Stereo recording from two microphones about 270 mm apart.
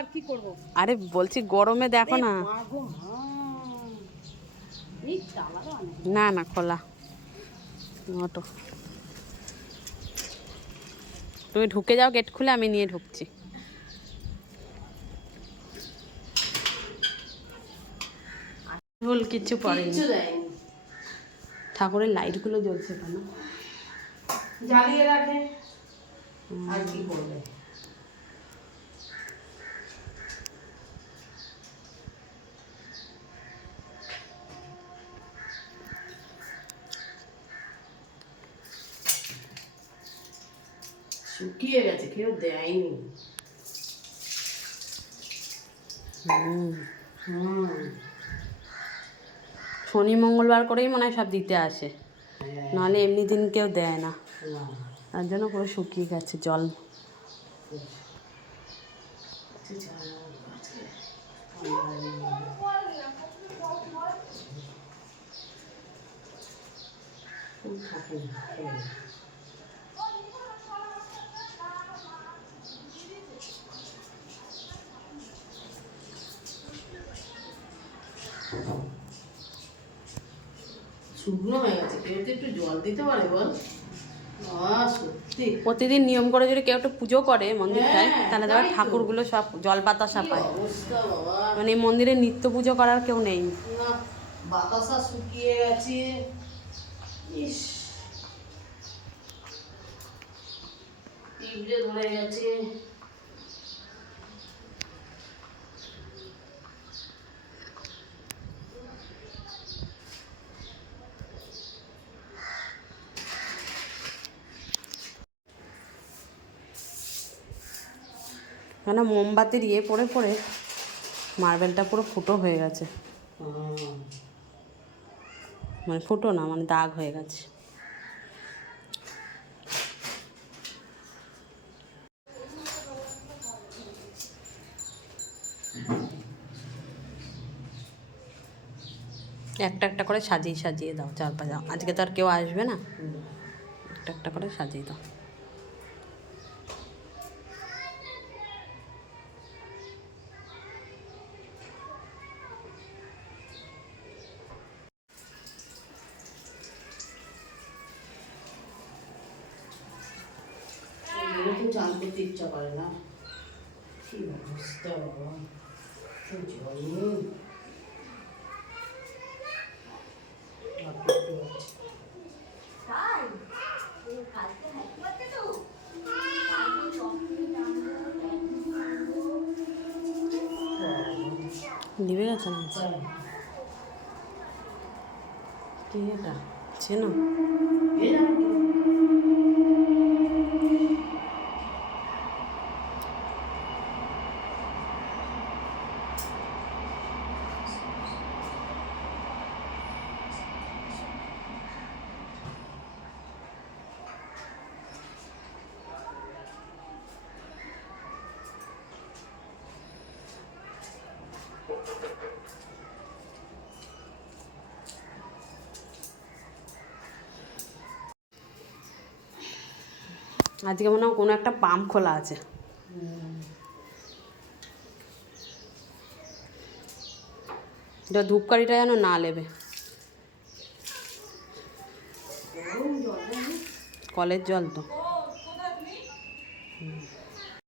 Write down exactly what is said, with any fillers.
কি করব? আরে বলছি গরমে দেখো না। না না খোলা অটো। তুমি ঢুকে যাও গেট খুলে, আমি নিয়ে ঢুকছি। ভুল কিচ্ছু পড়েনি, ঠাকুরের লাইটগুলো জ্বলছে কেন? জ্বালিয়ে রাখে আর কি করবে। শুকিয়ে গেছে, কেউ দেয়নি। হুম হুম শনি মঙ্গলবার করেই মনে হয় সব দিতে আসে, নাহলে এমনি দিন কেউ দেয় না। তার জন্য পুরো শুকিয়ে গেছে জল। শুকনো হয়ে গেছে, কেউ তো একটু জল দিতে পারে বল? সত্যি প্রতিদিন নিয়ম করে যদি কেউ একটু পুজো করে মন্দিরটায়, তাহলে ধর ঠাকুরগুলো সব জল বাতাসা পায়। মানে মন্দিরে নিত্য পুজো করার কেউ নেই। বাতাসা শুকিয়ে গেছে। ইস টিপড়ে ধরে গেছে। কেন মোমবাতির ইয়ে পড়ে পড়ে মার্বেলটা পুরো ফুটো হয়ে গেছে। মানে ফুটো না, মানে দাগ হয়ে গেছে। একটা একটা করে সাজিয়ে সাজিয়ে দাও চারপাশে। আজকে তো আর কেউ আসবে না, একটা একটা করে সাজিয়ে দাও। চান করতে ইচ্ছা করে না, কি অবস্থা বাবা। নিবে গেছে না কি এটা চেনো? আজকে মনে হয় কোনো একটা পাম্প খোলা আছে। এটা ধূপকাঠিটা যেন না লেবে। কলের জল তো।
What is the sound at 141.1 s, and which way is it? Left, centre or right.
Speech, centre.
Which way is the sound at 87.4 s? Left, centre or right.
Centre.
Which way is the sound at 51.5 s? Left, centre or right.
Centre.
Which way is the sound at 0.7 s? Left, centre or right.
Centre.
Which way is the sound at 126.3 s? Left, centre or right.
Centre.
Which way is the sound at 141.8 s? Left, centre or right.
Centre.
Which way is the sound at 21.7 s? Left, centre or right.
Centre.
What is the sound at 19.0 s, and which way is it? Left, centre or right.
Speech, centre.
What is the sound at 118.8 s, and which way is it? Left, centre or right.
A woman's voice, centre.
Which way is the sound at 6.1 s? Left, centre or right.
Centre.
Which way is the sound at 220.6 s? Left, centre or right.
Centre.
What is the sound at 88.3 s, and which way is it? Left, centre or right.
A woman's voice, centre.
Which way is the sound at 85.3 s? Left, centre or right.
Centre.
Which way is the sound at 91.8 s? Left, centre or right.
Centre.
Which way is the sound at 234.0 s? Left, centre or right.
Centre.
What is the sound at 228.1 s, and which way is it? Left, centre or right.
A woman's voice, centre.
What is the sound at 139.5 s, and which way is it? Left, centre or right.
A woman's voice, centre.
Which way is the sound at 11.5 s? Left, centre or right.
Centre.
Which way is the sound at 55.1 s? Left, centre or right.
Centre.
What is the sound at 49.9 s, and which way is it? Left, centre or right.
Speech, centre.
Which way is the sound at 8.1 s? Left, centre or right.
Centre.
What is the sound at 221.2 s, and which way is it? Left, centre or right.
A woman's voice, centre.